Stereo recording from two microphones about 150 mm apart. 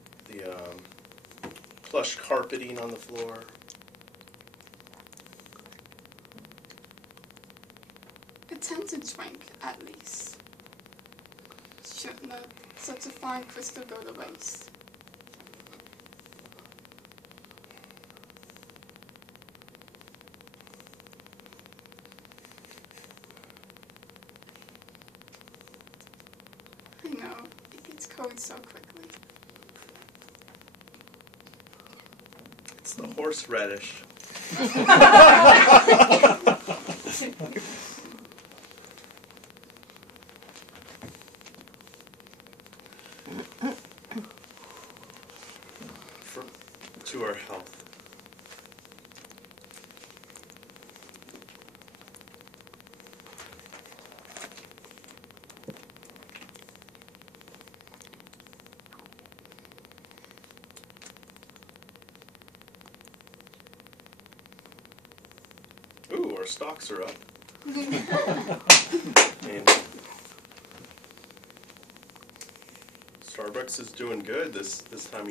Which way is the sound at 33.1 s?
5° left (ahead or behind).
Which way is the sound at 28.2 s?
Centre (ahead or behind).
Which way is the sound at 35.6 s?
55° left (ahead or behind).